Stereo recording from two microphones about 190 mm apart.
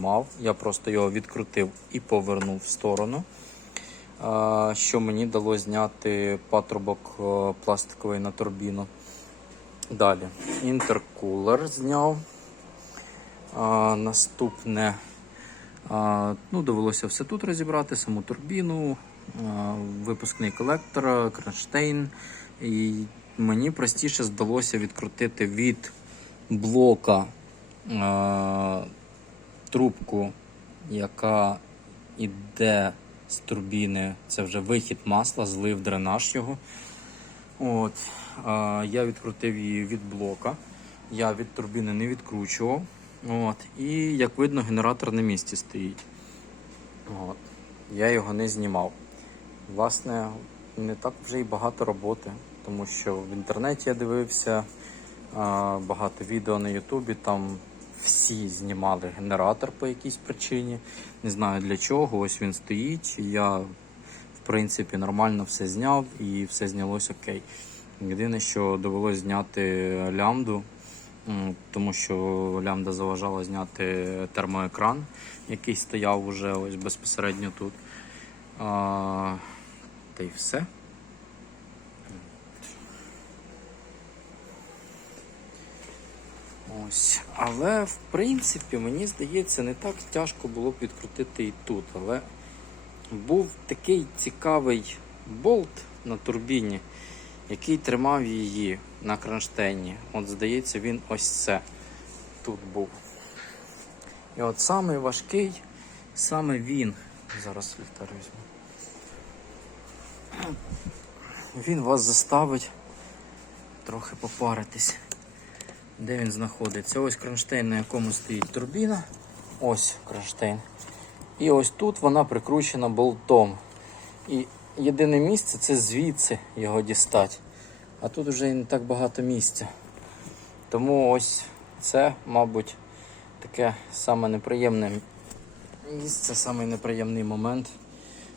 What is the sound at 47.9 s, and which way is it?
Speech, 20° right (ahead or behind).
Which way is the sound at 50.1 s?
15° right (ahead or behind).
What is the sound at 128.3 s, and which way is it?
Speech, 55° right (ahead or behind).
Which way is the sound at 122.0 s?
10° right (ahead or behind).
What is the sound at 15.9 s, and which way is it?
Speech, 5° right (ahead or behind).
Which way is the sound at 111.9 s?
40° right (ahead or behind).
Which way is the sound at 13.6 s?
25° right (ahead or behind).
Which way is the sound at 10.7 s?
10° right (ahead or behind).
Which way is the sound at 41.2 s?
10° right (ahead or behind).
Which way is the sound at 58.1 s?
30° right (ahead or behind).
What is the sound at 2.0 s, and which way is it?
Speech, 10° right (ahead or behind).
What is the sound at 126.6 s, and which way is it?
Speech, 15° right (ahead or behind).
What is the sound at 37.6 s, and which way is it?
Speech, 10° right (ahead or behind).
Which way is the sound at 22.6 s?
20° left (ahead or behind).